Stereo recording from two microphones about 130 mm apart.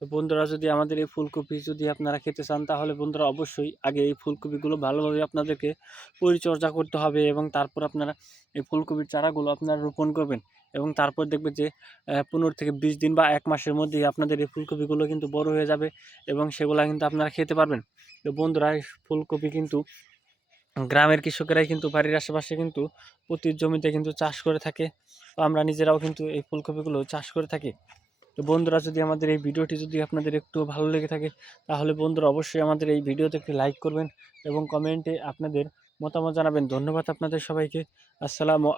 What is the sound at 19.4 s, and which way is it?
Speech, 10° right (ahead or behind).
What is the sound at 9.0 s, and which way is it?
Speech, 35° left (ahead or behind).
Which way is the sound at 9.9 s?
20° left (ahead or behind).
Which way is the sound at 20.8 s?
5° left (ahead or behind).